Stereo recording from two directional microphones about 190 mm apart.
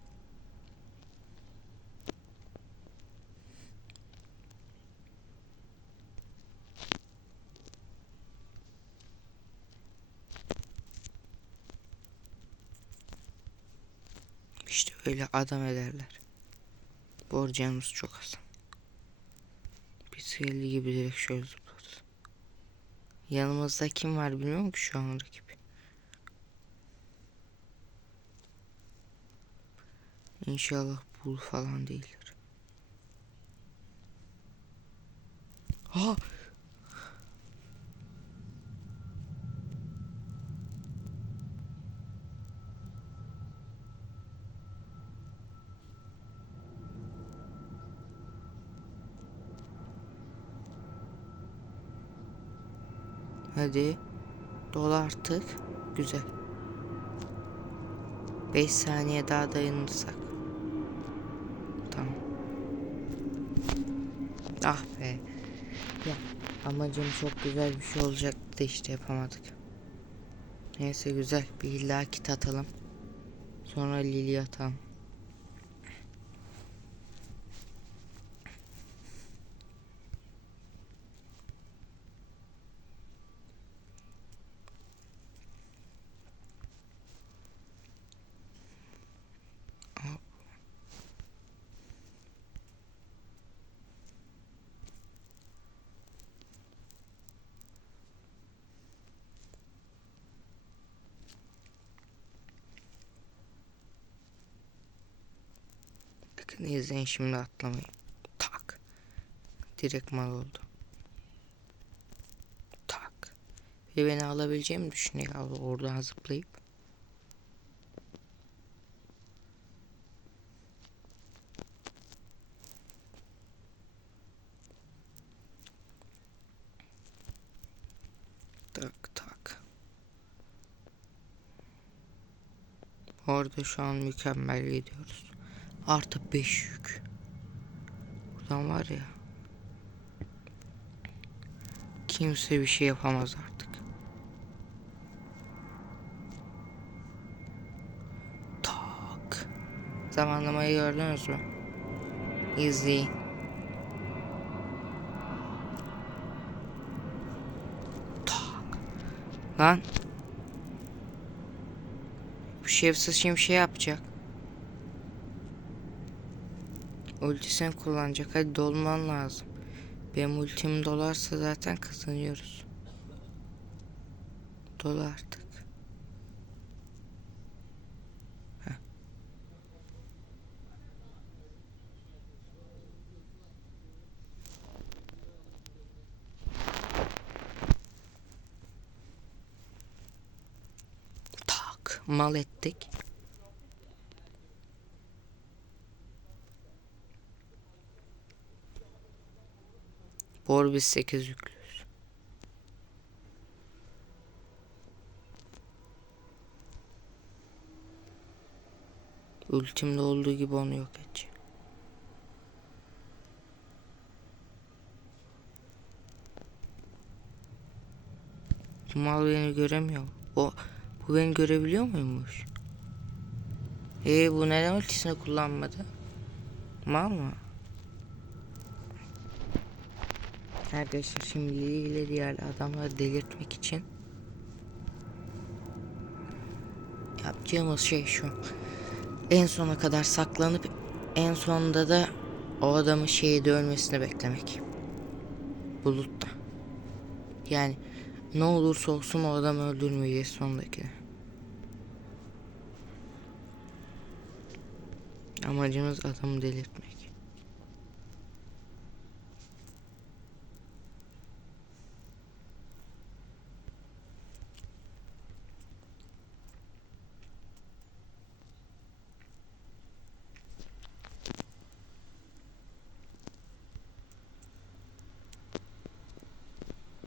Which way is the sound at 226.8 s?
10° left (ahead or behind).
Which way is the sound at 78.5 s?
Centre (ahead or behind).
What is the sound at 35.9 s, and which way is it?
Speech, 25° right (ahead or behind).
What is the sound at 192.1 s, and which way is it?
Speech, 25° right (ahead or behind).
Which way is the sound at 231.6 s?
10° left (ahead or behind).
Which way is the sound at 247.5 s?
Centre (ahead or behind).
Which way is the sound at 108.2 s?
5° right (ahead or behind).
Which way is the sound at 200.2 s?
5° right (ahead or behind).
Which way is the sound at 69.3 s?
Centre (ahead or behind).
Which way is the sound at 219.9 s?
20° right (ahead or behind).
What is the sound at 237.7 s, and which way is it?
Speech, centre (ahead or behind).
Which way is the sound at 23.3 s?
5° right (ahead or behind).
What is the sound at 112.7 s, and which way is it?
Whispering, centre (ahead or behind).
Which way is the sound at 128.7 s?
20° right (ahead or behind).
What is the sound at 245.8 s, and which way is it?
Speech, centre (ahead or behind).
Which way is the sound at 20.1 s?
Centre (ahead or behind).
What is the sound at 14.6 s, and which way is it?
Speech, centre (ahead or behind).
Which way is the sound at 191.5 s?
Centre (ahead or behind).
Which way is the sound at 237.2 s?
15° right (ahead or behind).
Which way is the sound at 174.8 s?
5° right (ahead or behind).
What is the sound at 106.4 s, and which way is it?
Speech, centre (ahead or behind).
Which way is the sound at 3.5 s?
5° right (ahead or behind).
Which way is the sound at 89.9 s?
5° left (ahead or behind).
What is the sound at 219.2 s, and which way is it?
Speech, centre (ahead or behind).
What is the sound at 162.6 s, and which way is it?
Speech, centre (ahead or behind).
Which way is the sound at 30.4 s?
Centre (ahead or behind).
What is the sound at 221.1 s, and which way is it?
Speech, centre (ahead or behind).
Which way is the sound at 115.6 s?
5° left (ahead or behind).